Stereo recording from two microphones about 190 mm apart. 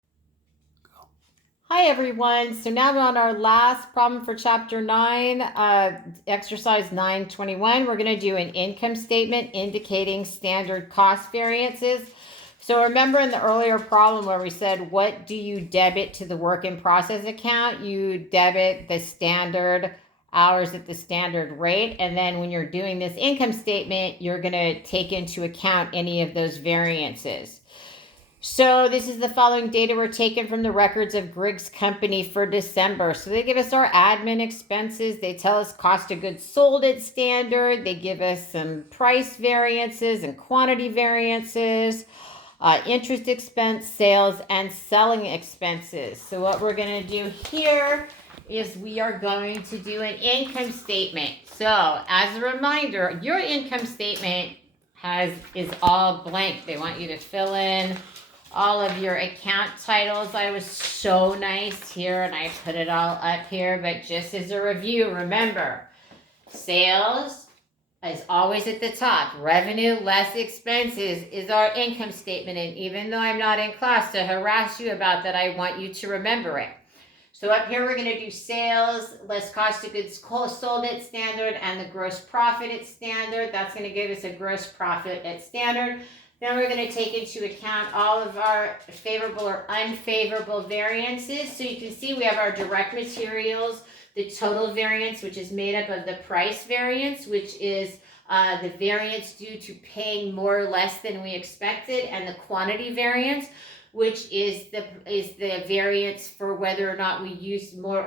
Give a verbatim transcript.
Go. Hi, everyone. So now we're on our last problem for chapter nine, uh, exercise nine twenty-one. We're going to do an income statement indicating standard cost variances. So remember in the earlier problem where we said, what do you debit to the work in process account? You debit the standard hours at the standard rate. And then when you're doing this income statement, you're going to take into account any of those variances. So this is the following data were taken from the records of Griggs Company for December. So they give us our admin expenses. They tell us cost of goods sold at standard. They give us some price variances and quantity variances, uh, interest expense, sales, and selling expenses. So what we're going to do here is we are going to do an income statement. So as a reminder, your income statement has is all blank. They want you to fill in all of your account titles. I was so nice here and I put it all up here, but just as a review, remember, sales is always at the top. Revenue less expenses is our income statement. And even though I'm not in class to harass you about that, I want you to remember it. So up here, we're going to do sales, less cost of goods sold at standard, and the gross profit at standard. That's going to give us a gross profit at standard. Then we're going to take into account all of our favorable or unfavorable variances. So you can see we have our direct materials, the total variance, which is made up of the price variance, which is uh, the variance due to paying more or less than we expected, and the quantity variance, which is the is the variance for whether or not we use more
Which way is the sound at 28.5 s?
25° left (ahead or behind).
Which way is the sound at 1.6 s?
30° left (ahead or behind).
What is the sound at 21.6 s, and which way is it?
A woman's voice, 25° left (ahead or behind).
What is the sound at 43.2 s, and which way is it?
A woman's voice, 30° left (ahead or behind).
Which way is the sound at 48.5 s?
10° left (ahead or behind).